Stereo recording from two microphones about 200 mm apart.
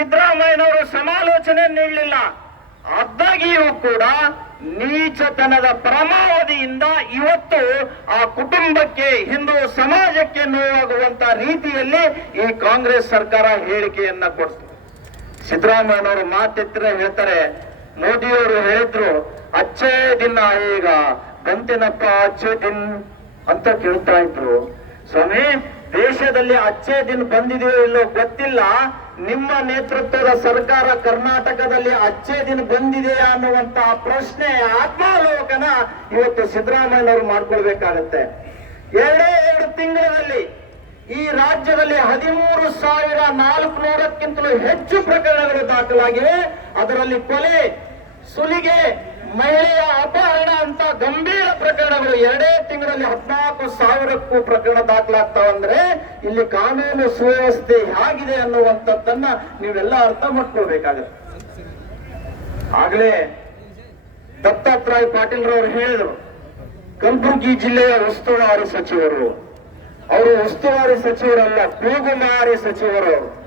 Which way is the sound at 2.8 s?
55° right (ahead or behind).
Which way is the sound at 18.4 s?
55° right (ahead or behind).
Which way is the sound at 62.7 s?
55° right (ahead or behind).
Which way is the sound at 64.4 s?
55° right (ahead or behind).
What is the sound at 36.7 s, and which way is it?
A man's voice, 55° right (ahead or behind).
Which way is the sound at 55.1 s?
55° right (ahead or behind).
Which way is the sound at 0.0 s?
55° right (ahead or behind).